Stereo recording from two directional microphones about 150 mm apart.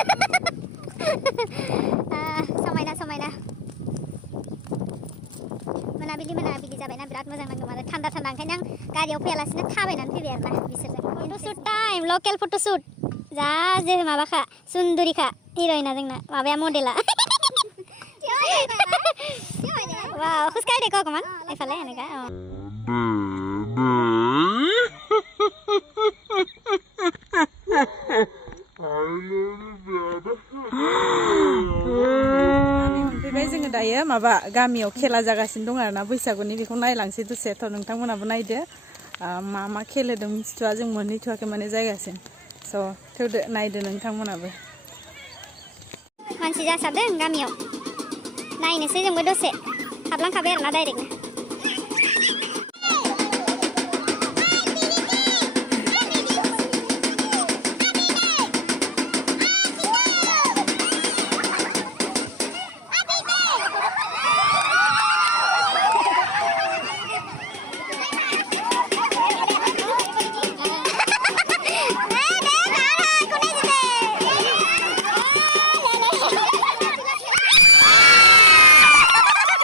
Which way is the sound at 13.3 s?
5° left (ahead or behind).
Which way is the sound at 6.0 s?
Centre (ahead or behind).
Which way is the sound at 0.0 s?
10° left (ahead or behind).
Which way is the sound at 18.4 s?
Centre (ahead or behind).